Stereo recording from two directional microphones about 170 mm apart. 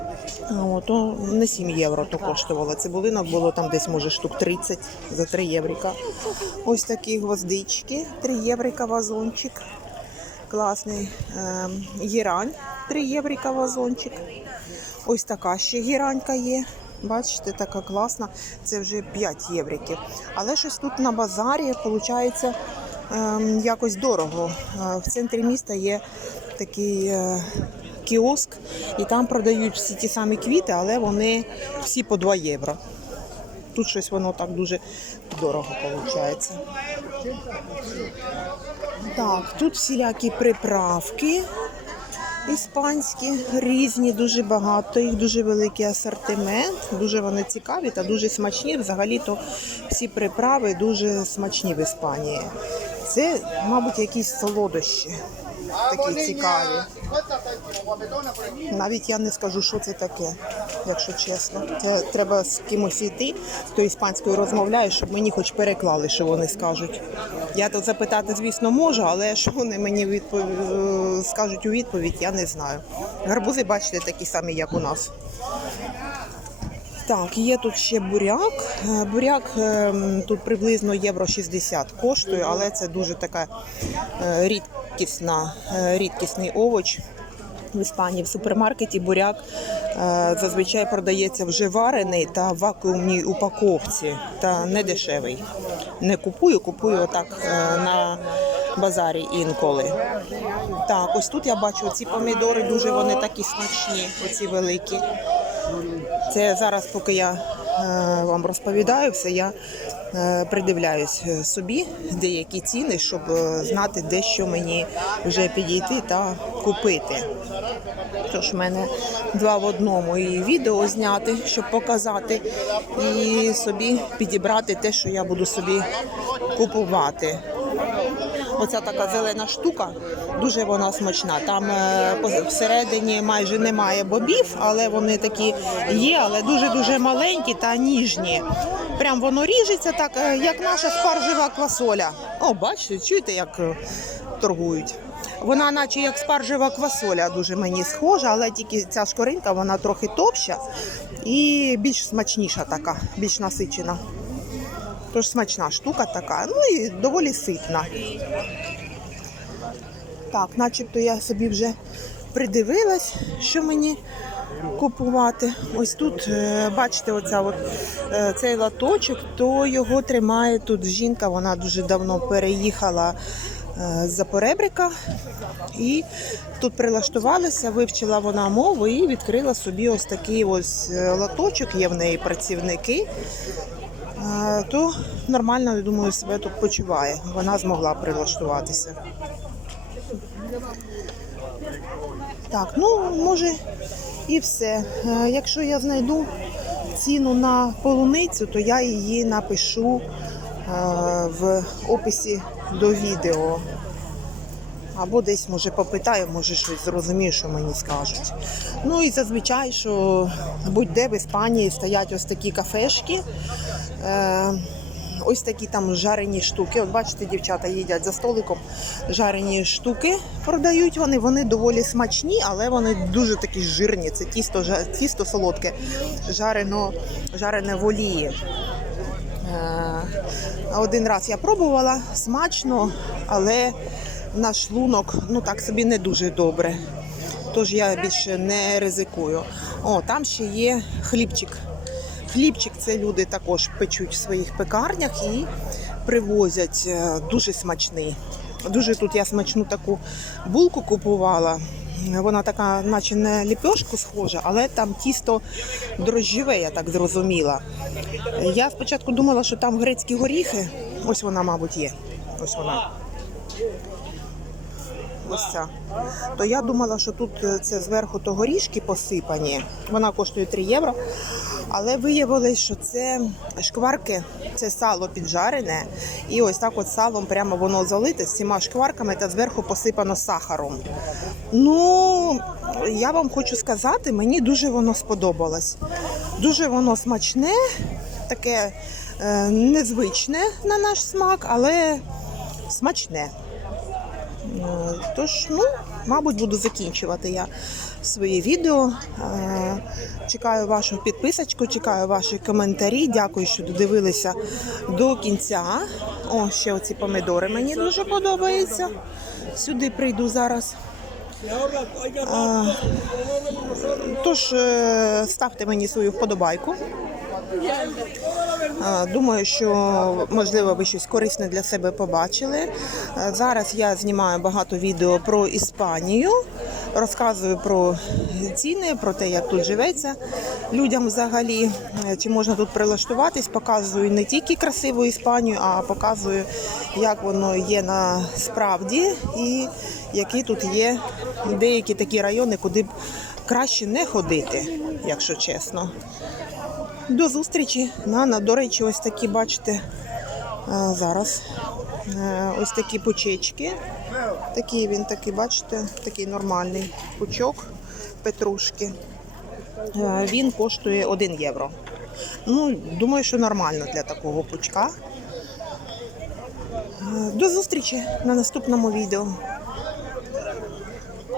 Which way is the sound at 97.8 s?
35° left (ahead or behind).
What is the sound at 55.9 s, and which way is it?
Speech, 20° left (ahead or behind).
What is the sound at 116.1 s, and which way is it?
A man's voice, 30° left (ahead or behind).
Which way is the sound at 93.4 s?
25° left (ahead or behind).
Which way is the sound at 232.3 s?
25° left (ahead or behind).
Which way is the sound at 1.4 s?
30° left (ahead or behind).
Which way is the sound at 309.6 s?
25° left (ahead or behind).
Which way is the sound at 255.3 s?
35° left (ahead or behind).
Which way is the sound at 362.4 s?
40° left (ahead or behind).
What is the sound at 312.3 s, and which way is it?
Speech, 25° left (ahead or behind).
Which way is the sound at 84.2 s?
30° left (ahead or behind).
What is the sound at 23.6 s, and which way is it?
A woman's voice, 15° left (ahead or behind).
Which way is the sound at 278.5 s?
25° left (ahead or behind).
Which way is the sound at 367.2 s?
25° left (ahead or behind).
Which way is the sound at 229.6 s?
25° left (ahead or behind).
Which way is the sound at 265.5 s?
15° left (ahead or behind).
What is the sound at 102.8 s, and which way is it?
Speech, 15° left (ahead or behind).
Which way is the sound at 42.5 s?
25° left (ahead or behind).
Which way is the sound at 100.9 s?
30° left (ahead or behind).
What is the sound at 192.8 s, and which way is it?
Speech, 40° left (ahead or behind).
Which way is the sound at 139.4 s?
30° left (ahead or behind).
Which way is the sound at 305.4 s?
25° left (ahead or behind).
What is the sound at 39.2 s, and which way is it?
Speech, 30° left (ahead or behind).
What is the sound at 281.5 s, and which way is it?
Speech, 35° left (ahead or behind).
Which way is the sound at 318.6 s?
20° left (ahead or behind).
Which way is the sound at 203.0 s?
20° left (ahead or behind).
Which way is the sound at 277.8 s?
20° left (ahead or behind).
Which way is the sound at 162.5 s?
20° left (ahead or behind).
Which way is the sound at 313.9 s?
30° left (ahead or behind).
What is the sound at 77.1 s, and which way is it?
Speech, 35° left (ahead or behind).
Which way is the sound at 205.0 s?
25° left (ahead or behind).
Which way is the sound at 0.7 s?
40° left (ahead or behind).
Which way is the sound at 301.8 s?
30° left (ahead or behind).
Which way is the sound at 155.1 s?
25° left (ahead or behind).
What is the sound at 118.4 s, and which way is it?
A man's voice, 20° left (ahead or behind).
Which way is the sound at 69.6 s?
20° left (ahead or behind).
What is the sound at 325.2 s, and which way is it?
Speech, 30° left (ahead or behind).